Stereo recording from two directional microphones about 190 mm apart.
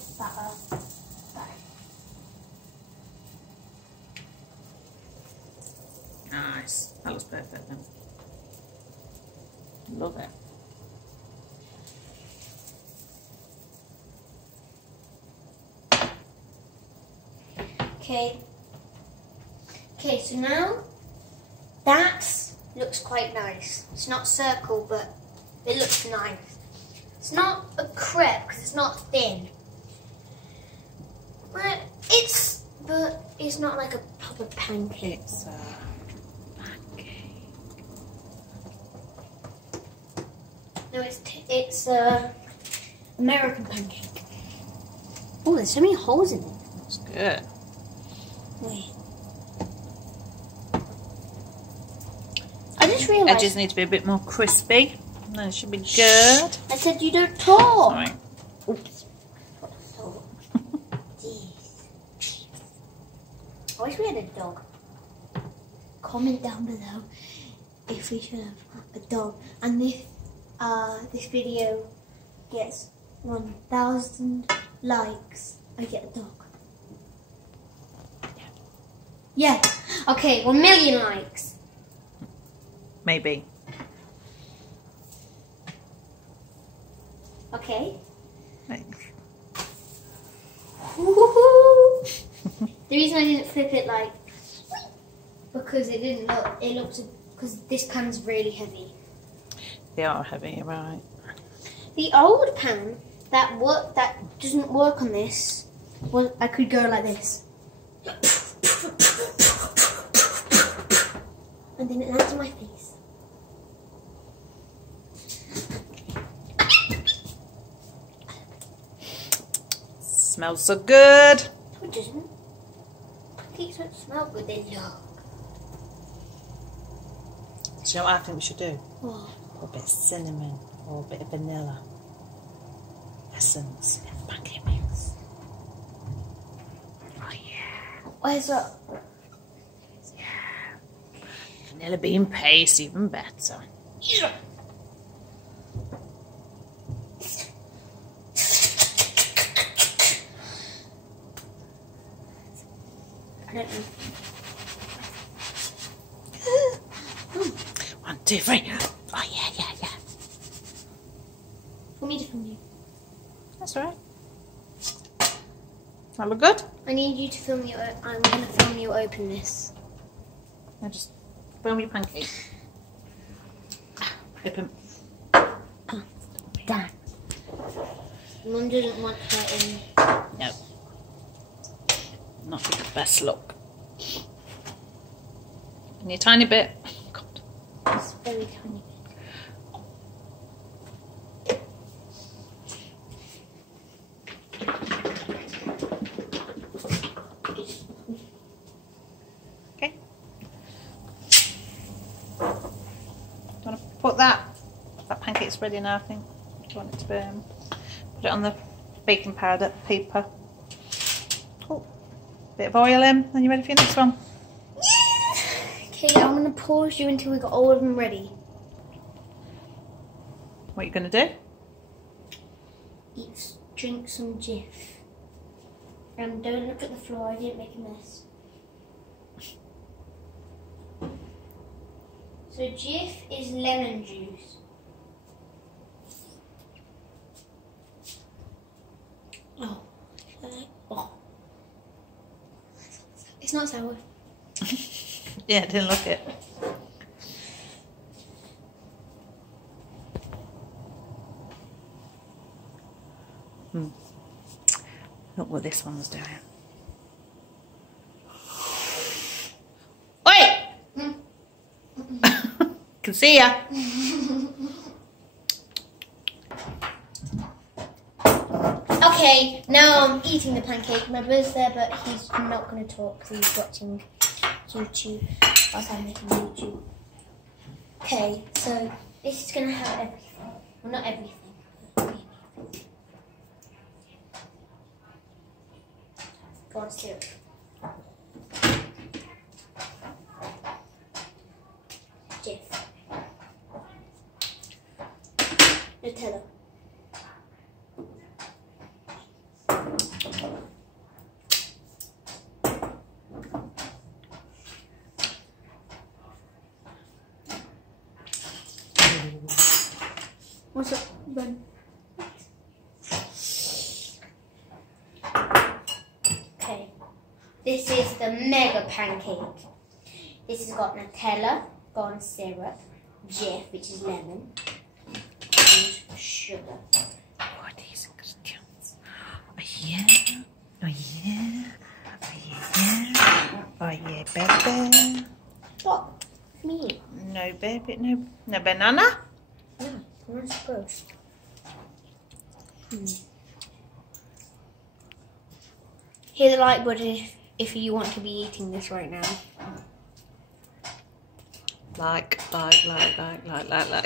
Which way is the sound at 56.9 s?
30° right (ahead or behind).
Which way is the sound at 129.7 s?
30° right (ahead or behind).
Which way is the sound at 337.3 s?
5° left (ahead or behind).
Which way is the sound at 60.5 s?
Centre (ahead or behind).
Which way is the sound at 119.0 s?
Centre (ahead or behind).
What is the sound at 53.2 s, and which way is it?
A woman's voice, centre (ahead or behind).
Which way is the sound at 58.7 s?
15° left (ahead or behind).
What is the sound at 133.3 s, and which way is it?
Speech, 35° right (ahead or behind).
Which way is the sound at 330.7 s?
15° right (ahead or behind).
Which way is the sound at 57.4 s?
5° right (ahead or behind).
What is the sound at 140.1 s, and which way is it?
Whispering, 15° left (ahead or behind).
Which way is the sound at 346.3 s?
10° right (ahead or behind).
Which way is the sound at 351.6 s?
20° left (ahead or behind).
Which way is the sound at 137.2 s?
10° left (ahead or behind).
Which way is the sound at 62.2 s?
15° left (ahead or behind).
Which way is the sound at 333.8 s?
15° right (ahead or behind).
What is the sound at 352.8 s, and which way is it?
Speech, 30° left (ahead or behind).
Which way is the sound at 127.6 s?
25° right (ahead or behind).